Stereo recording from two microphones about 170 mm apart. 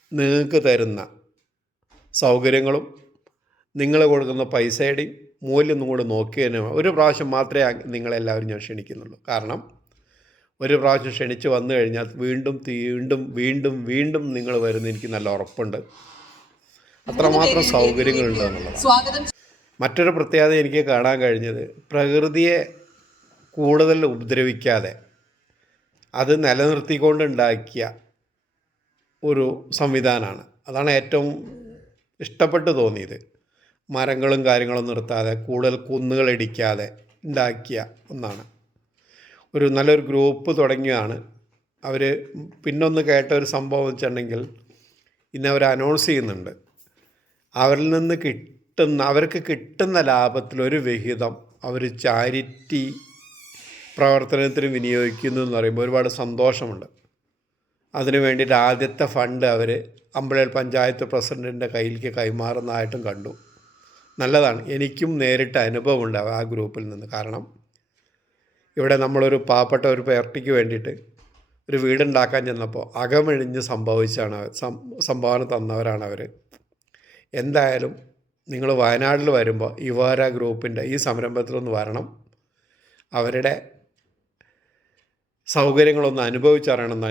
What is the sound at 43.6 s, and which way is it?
A man's voice, 5° left (ahead or behind).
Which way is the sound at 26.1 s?
5° left (ahead or behind).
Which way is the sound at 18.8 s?
30° left (ahead or behind).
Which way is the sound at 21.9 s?
5° left (ahead or behind).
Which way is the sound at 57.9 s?
10° left (ahead or behind).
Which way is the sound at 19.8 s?
10° left (ahead or behind).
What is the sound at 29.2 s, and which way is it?
Speech, 10° left (ahead or behind).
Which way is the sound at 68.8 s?
10° left (ahead or behind).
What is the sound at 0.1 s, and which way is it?
A man's voice, 5° left (ahead or behind).